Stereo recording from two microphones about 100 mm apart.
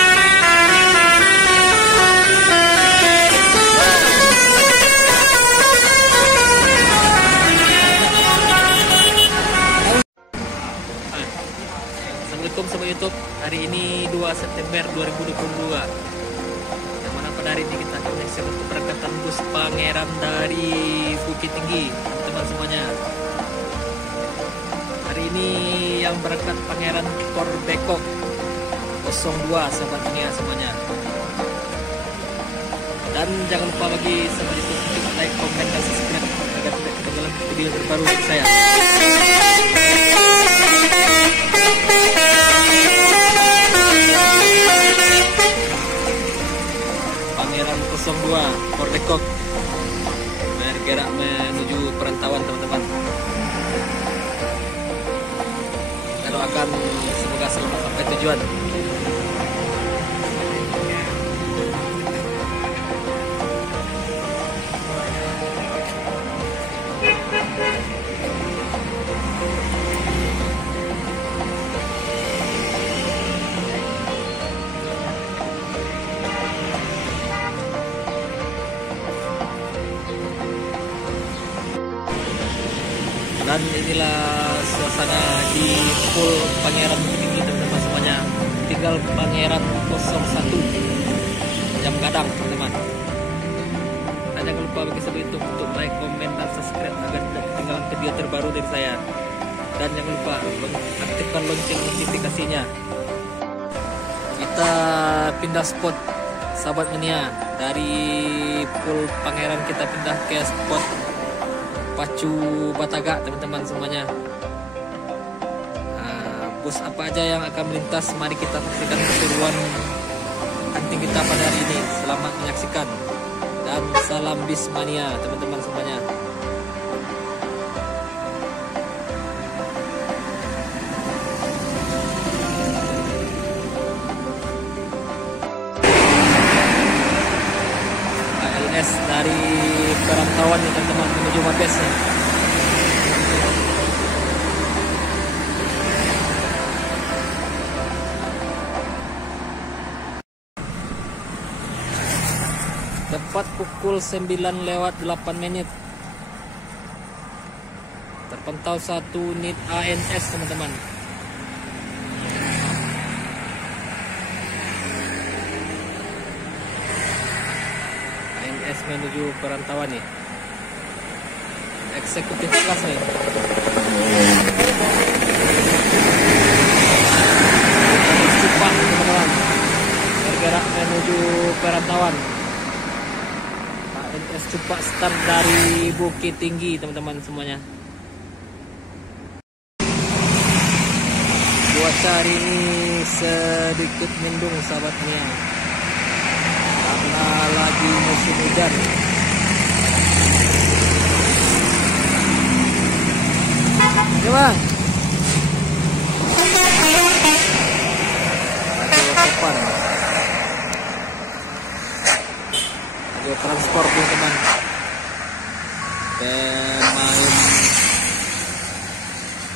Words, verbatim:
Assalamualaikum Sobat YouTube. Hari ini dua September dua ribu dua puluh dua. Yang mana pada hari ini kita akan menyaksikan keberangkatan bus Pangeran dari Bukit Tinggi, teman-teman semuanya. Hari ini yang berangkat Pangeran Korbekok nol dua, sahabat dunia semuanya. Dan jangan lupa bagi sahabat YouTube untuk like, komen, dan subscribe agar tidak ketinggalan video terbaru dari saya. Pangeran nol dua Korbekok bergerak menuju perantauan, teman-teman. Kita doakan semoga selamat sampai tujuan. Dan inilah suasana di full Pangeran Bukit Tinggi, teman-teman semuanya. Tinggal Pangeran nol satu jam gadang, teman-teman. Dan jangan lupa bagi sahabat YouTube untuk like, komen, dan subscribe agar tidak ketinggalan video terbaru dari saya. Dan jangan lupa aktifkan lonceng notifikasinya. Kita pindah spot, sahabat mania. Dari full Pangeran kita pindah ke spot Pacu Batagak, teman-teman semuanya. uh, Bus apa aja yang akan melintas, mari kita saksikan keseruan hunting kita pada hari ini. Selamat menyaksikan dan salam bis mania, teman-teman semuanya. A L S dari perantauan ya, teman-teman, menuju Mabesnya. Tepat pukul sembilan lewat delapan menit terpantau satu unit A N S, teman-teman. A N S menuju perantauan nih, eksekutif kelas nih. Cepat, teman-teman, bergerak menuju perantauan. A N S cepat start dari Bukit Tinggi, teman-teman semuanya. Cuaca hari ini sedikit mendung, sahabatnya, karena lagi musim hujan. Ya bang, ada kapan ada transport, teman-teman. Pemain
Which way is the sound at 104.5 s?
Centre (ahead or behind).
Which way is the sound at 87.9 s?
25° right (ahead or behind).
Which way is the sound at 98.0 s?
20° right (ahead or behind).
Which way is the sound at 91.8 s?
20° right (ahead or behind).